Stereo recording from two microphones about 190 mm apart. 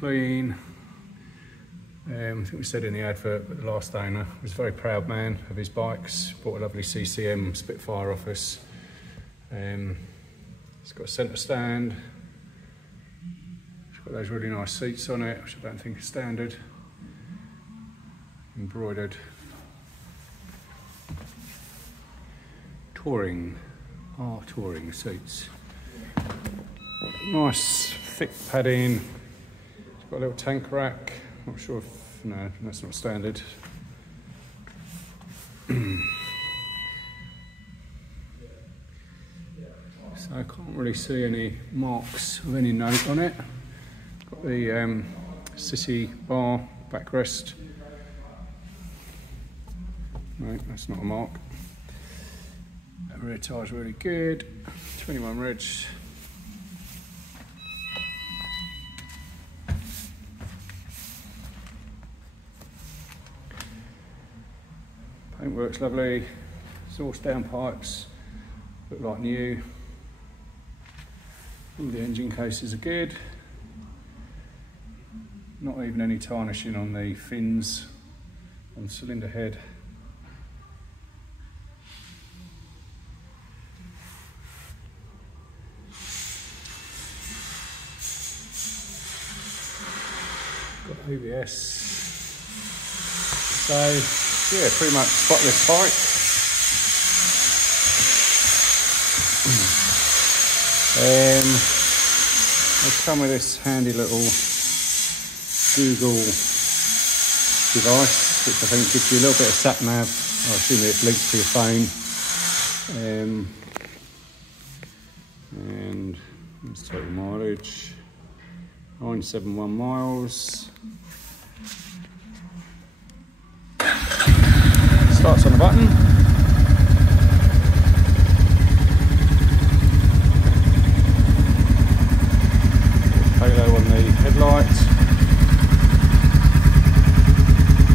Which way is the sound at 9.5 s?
10° right (ahead or behind).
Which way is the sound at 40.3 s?
15° right (ahead or behind).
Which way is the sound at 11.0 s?
10° right (ahead or behind).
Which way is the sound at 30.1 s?
10° right (ahead or behind).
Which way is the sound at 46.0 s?
15° right (ahead or behind).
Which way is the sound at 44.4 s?
10° right (ahead or behind).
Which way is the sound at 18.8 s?
5° right (ahead or behind).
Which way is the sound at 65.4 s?
15° right (ahead or behind).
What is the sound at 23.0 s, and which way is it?
Speech, 5° right (ahead or behind).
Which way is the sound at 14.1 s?
10° right (ahead or behind).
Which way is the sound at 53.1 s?
15° right (ahead or behind).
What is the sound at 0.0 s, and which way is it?
Speech, 10° right (ahead or behind).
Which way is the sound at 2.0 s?
10° right (ahead or behind).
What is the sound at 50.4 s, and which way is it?
Speech, 10° right (ahead or behind).